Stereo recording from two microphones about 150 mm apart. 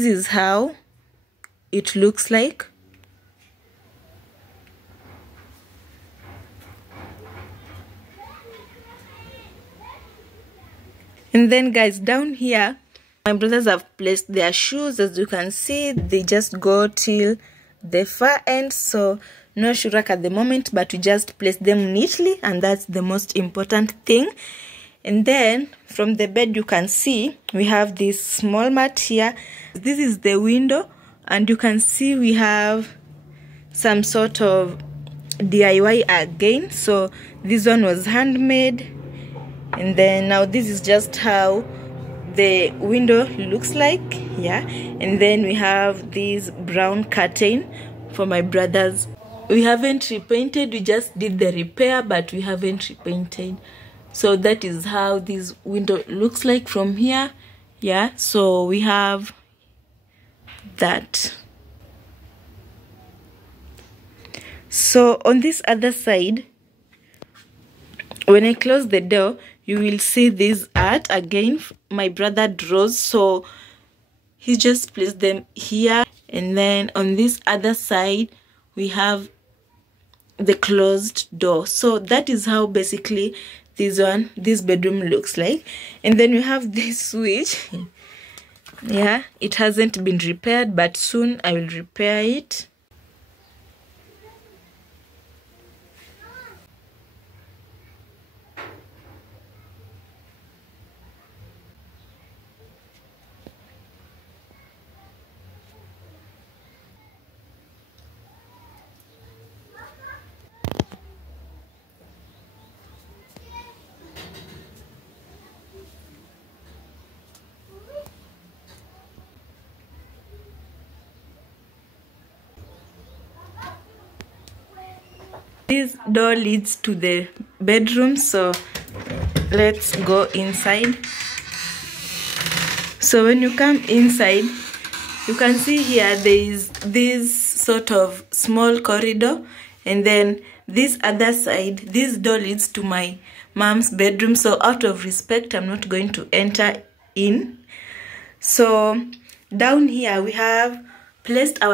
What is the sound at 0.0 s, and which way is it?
Speech, 25° left (ahead or behind).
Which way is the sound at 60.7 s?
15° left (ahead or behind).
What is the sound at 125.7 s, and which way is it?
Speech, 10° left (ahead or behind).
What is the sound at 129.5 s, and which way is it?
Speech, 20° left (ahead or behind).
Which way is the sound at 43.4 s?
15° left (ahead or behind).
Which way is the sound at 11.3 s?
10° left (ahead or behind).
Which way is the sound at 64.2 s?
10° left (ahead or behind).